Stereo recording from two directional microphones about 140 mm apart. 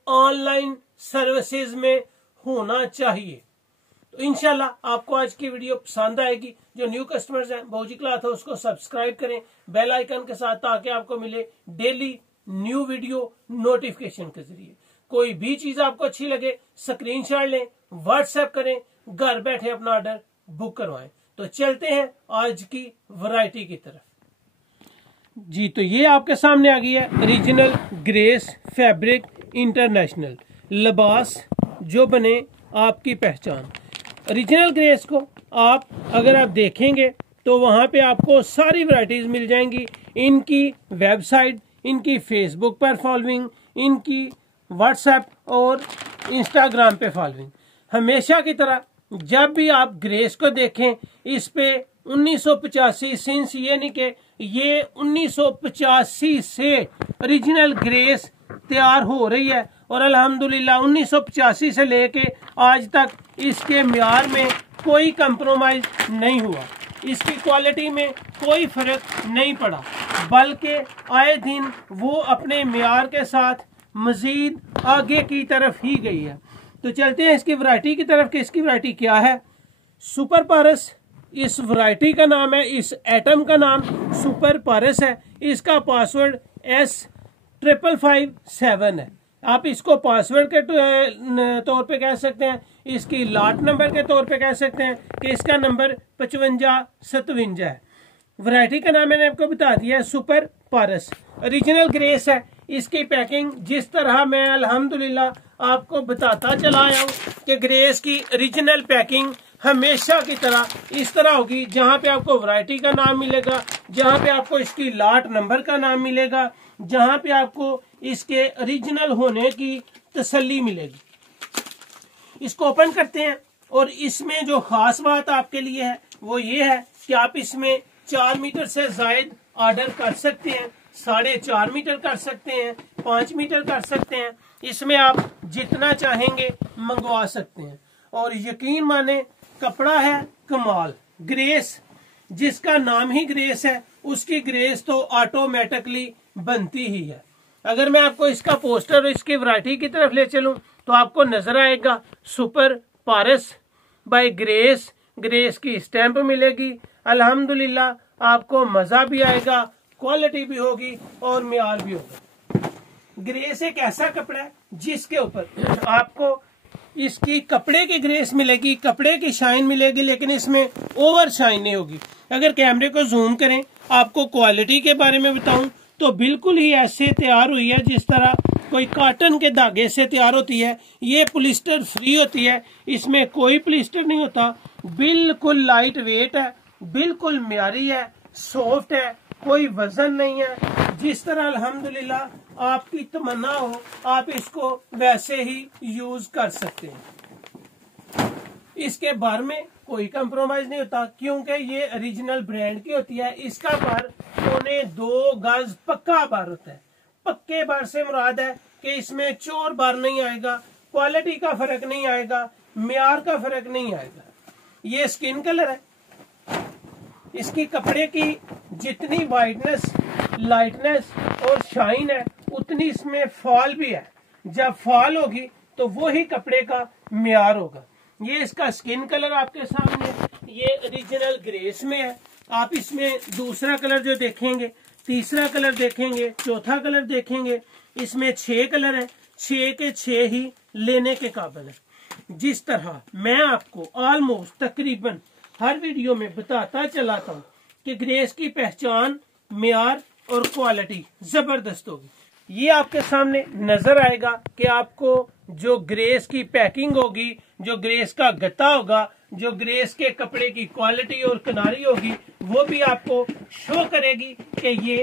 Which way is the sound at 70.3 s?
40° right (ahead or behind).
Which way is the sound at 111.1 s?
30° right (ahead or behind).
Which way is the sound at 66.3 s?
55° right (ahead or behind).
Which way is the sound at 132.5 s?
15° right (ahead or behind).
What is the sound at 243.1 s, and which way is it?
Speech, 40° right (ahead or behind).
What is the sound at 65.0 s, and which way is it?
Speech, 50° right (ahead or behind).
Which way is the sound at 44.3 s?
30° right (ahead or behind).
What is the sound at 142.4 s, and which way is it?
Speech, 90° right.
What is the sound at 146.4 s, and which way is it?
Speech, 40° right (ahead or behind).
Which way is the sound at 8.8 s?
45° right (ahead or behind).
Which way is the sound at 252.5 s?
10° right (ahead or behind).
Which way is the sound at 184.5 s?
35° right (ahead or behind).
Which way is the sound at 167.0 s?
35° right (ahead or behind).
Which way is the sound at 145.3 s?
20° right (ahead or behind).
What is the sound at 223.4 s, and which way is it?
A woman's voice, 25° right (ahead or behind).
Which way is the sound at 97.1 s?
90° right.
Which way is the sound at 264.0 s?
15° right (ahead or behind).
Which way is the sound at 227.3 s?
25° right (ahead or behind).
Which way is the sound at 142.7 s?
70° right (ahead or behind).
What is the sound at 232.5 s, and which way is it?
Speech, 25° right (ahead or behind).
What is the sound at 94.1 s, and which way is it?
Speech, 85° right.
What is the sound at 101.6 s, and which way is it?
Speech, 35° right (ahead or behind).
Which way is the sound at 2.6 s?
45° right (ahead or behind).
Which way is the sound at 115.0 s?
55° right (ahead or behind).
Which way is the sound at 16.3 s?
45° right (ahead or behind).